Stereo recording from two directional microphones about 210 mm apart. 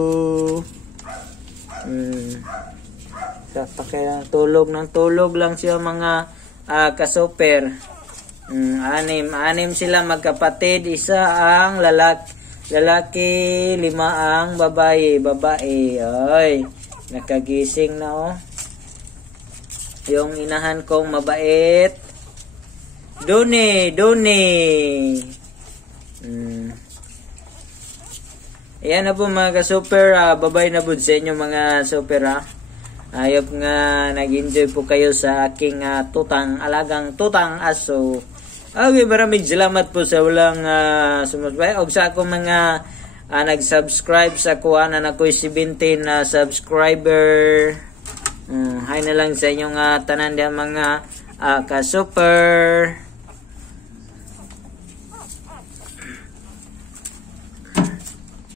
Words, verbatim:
Hmm. Sa pakailang tulog ng tulog lang siya mga uh, ka-super. Hmm, anim. Anim sila magkapatid. Isa ang lalaki. Lalaki, lima ang babae. Babae. Ay, nakagising na oh. Yung inahan kong mabait. Duni, Duni. Hmm. Ayan na po mga ka-super. Uh, babay na po sa inyo mga super ha. Ayop nga nag-enjoy po kayo sa aking uh, tutang, alagang tutang aso. Okay, maraming salamat po sa walang uh, sumusubay. O sa akong mga uh, nag-subscribe sa kuhanan na ako'y seventeen na uh, subscriber. Um, hi na lang sa inyong uh, tanan diyan mga uh, ka-super.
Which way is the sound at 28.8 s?
5° right (ahead or behind).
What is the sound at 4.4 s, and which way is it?
Mantra, 15° right (ahead or behind).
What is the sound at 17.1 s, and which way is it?
Speech, 5° right (ahead or behind).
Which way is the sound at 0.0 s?
Centre (ahead or behind).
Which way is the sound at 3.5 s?
20° right (ahead or behind).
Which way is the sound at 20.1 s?
Centre (ahead or behind).